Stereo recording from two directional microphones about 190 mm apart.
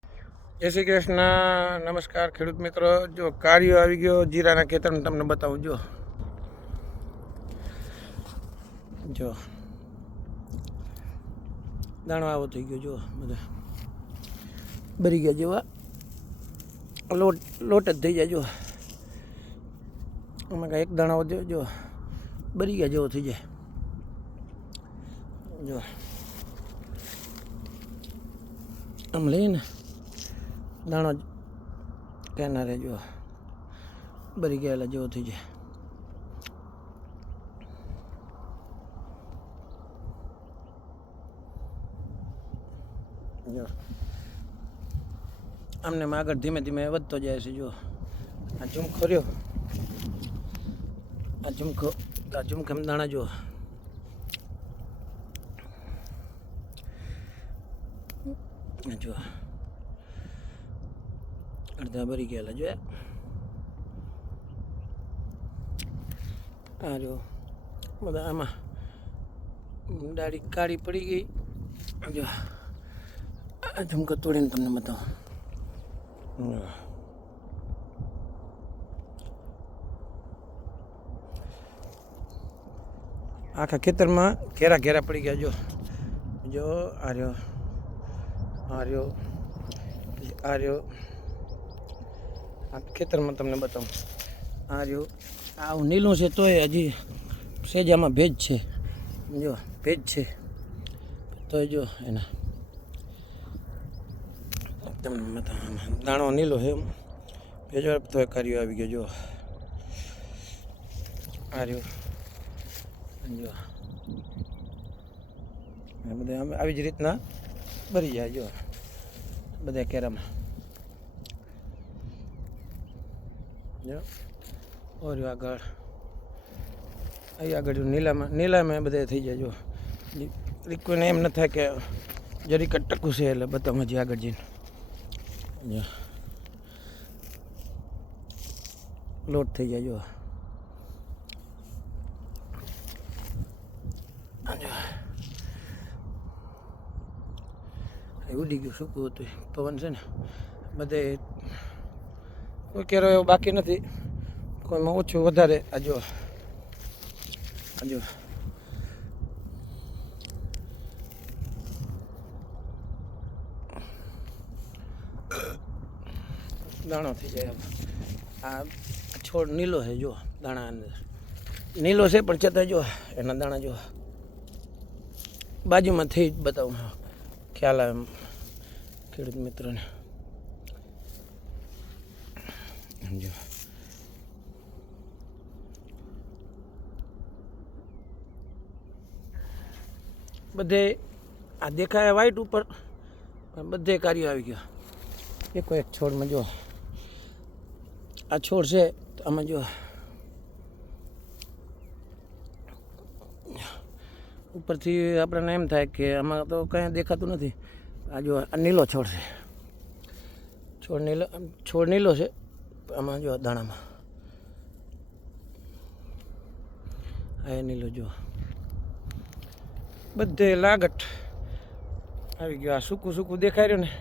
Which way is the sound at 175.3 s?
5° left (ahead or behind).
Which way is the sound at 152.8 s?
Centre (ahead or behind).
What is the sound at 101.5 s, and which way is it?
Speech, 30° right (ahead or behind).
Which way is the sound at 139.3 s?
10° right (ahead or behind).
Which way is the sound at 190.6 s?
10° left (ahead or behind).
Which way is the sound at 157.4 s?
45° left (ahead or behind).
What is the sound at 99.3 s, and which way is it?
Speech, 15° right (ahead or behind).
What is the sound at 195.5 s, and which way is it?
Speech, 15° right (ahead or behind).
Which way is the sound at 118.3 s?
60° left (ahead or behind).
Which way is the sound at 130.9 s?
Centre (ahead or behind).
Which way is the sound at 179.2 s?
Centre (ahead or behind).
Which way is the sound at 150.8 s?
5° left (ahead or behind).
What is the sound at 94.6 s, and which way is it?
Speech, 15° right (ahead or behind).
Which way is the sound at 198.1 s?
30° right (ahead or behind).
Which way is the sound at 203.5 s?
Centre (ahead or behind).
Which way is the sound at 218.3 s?
60° left (ahead or behind).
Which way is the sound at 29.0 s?
30° right (ahead or behind).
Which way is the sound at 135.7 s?
30° right (ahead or behind).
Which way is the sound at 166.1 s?
5° right (ahead or behind).